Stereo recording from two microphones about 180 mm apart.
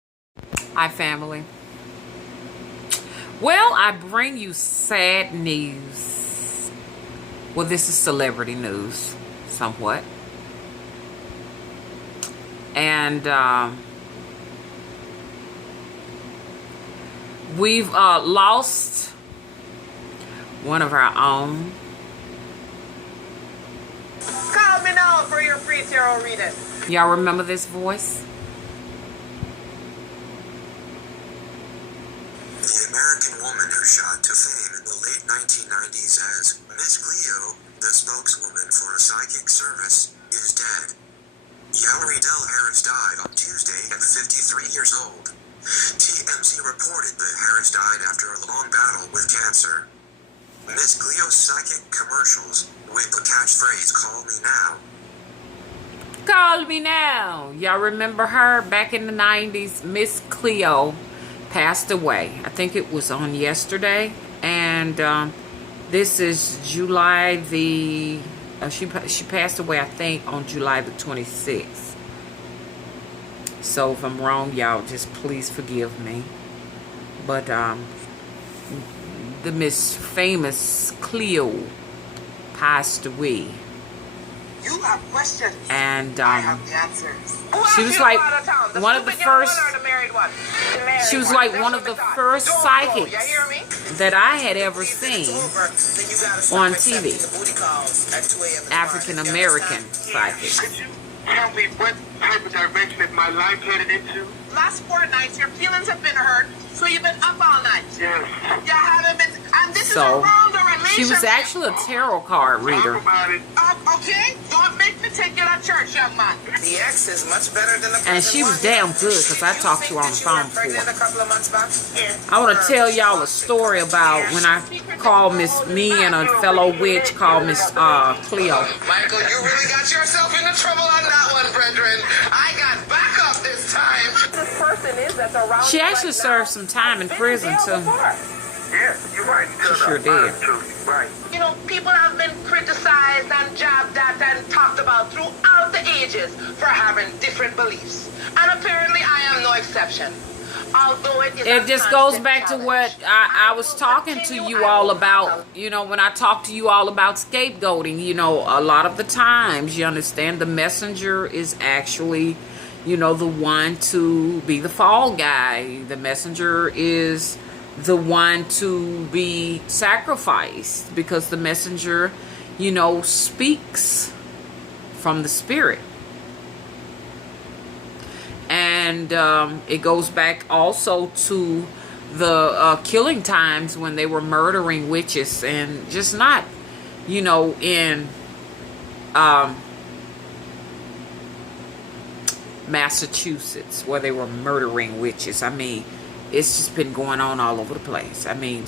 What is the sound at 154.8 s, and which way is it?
Speech, centre (ahead or behind).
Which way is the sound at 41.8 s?
65° left (ahead or behind).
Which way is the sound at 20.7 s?
Centre (ahead or behind).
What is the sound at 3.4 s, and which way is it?
Speech, centre (ahead or behind).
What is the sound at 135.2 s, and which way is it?
A woman's voice, 65° left (ahead or behind).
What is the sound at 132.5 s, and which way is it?
Music, 65° left (ahead or behind).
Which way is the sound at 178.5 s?
Centre (ahead or behind).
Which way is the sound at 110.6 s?
65° left (ahead or behind).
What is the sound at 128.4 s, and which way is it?
A man's voice, 60° left (ahead or behind).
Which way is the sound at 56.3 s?
10° right (ahead or behind).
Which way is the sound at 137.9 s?
60° left (ahead or behind).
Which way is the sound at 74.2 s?
5° left (ahead or behind).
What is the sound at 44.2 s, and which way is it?
Telephone, 60° left (ahead or behind).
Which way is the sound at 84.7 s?
60° left (ahead or behind).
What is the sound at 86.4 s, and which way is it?
A woman's voice, 60° left (ahead or behind).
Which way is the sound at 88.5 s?
60° left (ahead or behind).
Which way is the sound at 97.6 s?
60° left (ahead or behind).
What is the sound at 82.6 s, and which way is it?
A woman's voice, centre (ahead or behind).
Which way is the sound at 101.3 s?
65° left (ahead or behind).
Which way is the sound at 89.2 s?
65° left (ahead or behind).